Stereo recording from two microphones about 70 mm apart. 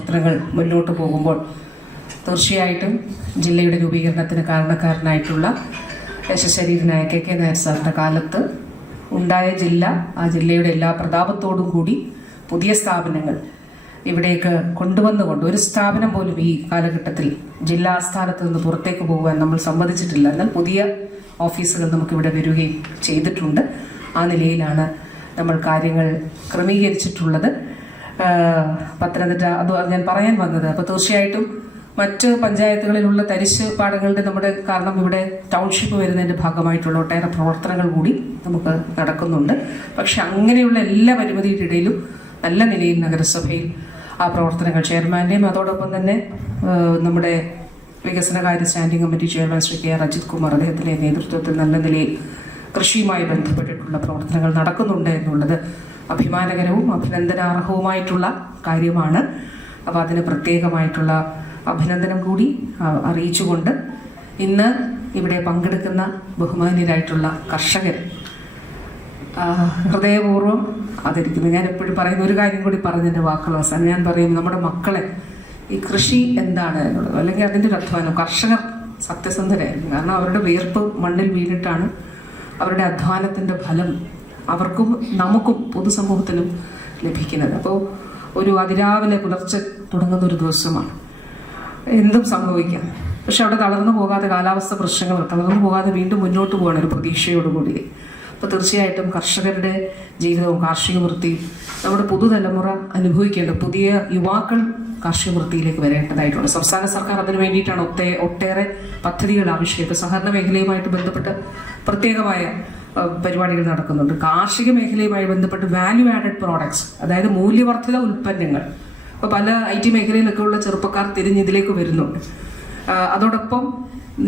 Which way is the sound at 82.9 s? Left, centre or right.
Left.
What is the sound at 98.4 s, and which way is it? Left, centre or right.
Speech, left.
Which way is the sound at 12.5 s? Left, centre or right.
Left.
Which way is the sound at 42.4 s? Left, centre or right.
Left.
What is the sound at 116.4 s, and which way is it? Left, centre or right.
Speech, right.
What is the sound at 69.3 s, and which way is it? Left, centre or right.
A man's voice, left.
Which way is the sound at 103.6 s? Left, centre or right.
Left.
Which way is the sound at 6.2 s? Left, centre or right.
Left.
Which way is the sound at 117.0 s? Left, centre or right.
Left.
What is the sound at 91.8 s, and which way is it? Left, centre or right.
Speech, left.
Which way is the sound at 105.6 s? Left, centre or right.
Left.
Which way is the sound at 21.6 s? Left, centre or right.
Left.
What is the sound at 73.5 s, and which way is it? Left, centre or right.
A man's voice, left.